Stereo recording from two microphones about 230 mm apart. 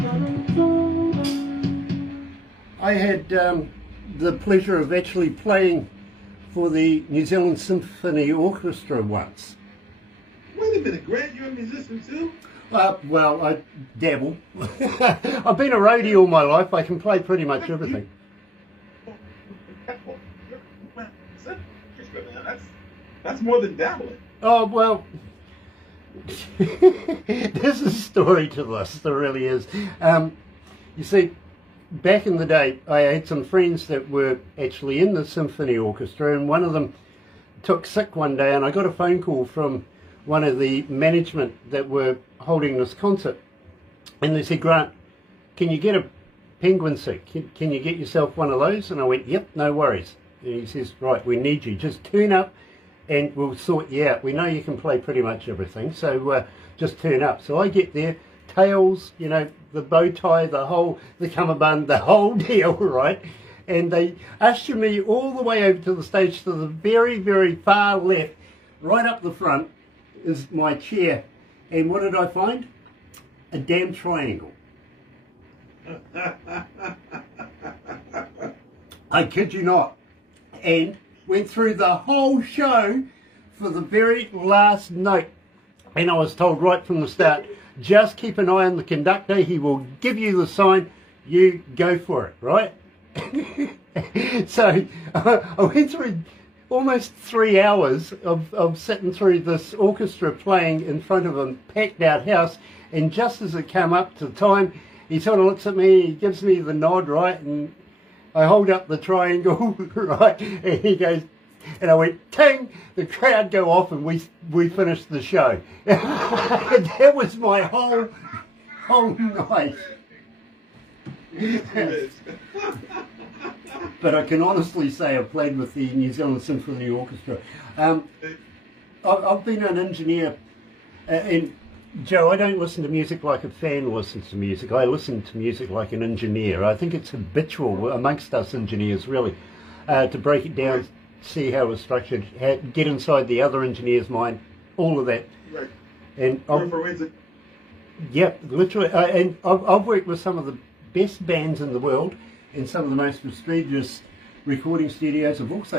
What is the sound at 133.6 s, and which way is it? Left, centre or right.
Speech, centre.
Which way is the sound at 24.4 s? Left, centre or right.
Centre.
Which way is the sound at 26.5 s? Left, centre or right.
Centre.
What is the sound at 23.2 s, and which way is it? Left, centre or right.
A man's voice, left.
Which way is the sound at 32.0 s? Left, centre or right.
Centre.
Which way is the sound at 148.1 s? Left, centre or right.
Centre.